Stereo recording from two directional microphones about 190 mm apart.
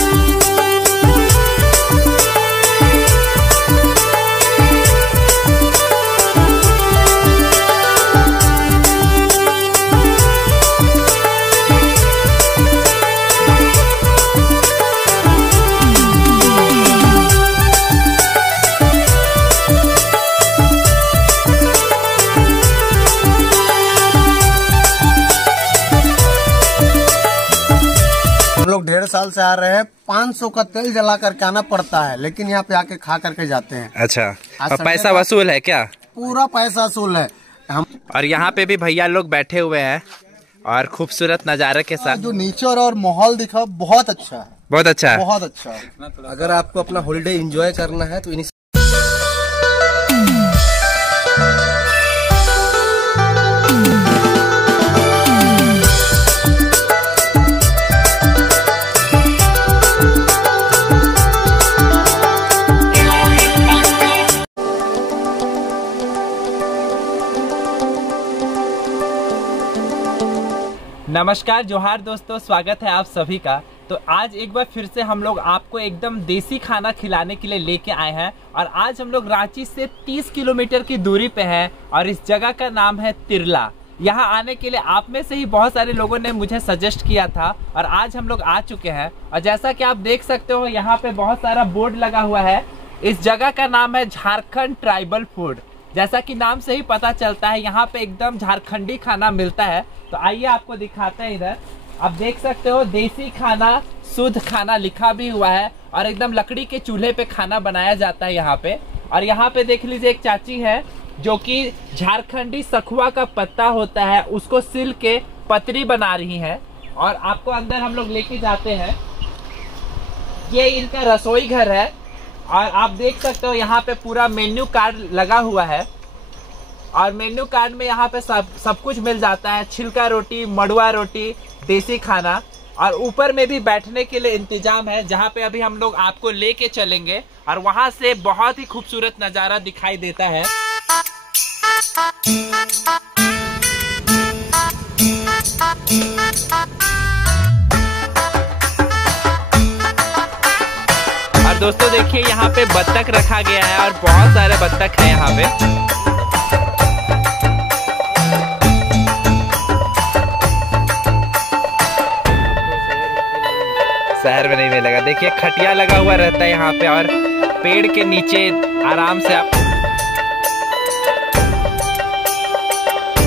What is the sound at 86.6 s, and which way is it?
Speech, 25° left (ahead or behind).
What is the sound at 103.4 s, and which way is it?
Speech, 30° left (ahead or behind).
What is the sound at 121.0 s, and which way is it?
A man's voice, 15° left (ahead or behind).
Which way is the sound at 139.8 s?
40° right (ahead or behind).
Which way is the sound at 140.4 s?
Centre (ahead or behind).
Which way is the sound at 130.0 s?
10° left (ahead or behind).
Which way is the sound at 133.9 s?
10° right (ahead or behind).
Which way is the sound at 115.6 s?
Centre (ahead or behind).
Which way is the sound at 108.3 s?
30° left (ahead or behind).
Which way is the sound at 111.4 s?
35° right (ahead or behind).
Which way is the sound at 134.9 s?
45° right (ahead or behind).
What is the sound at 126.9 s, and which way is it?
A man's voice, 15° left (ahead or behind).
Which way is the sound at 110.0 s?
15° left (ahead or behind).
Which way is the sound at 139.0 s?
20° right (ahead or behind).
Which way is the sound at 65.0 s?
Centre (ahead or behind).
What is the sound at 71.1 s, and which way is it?
Speech, 25° left (ahead or behind).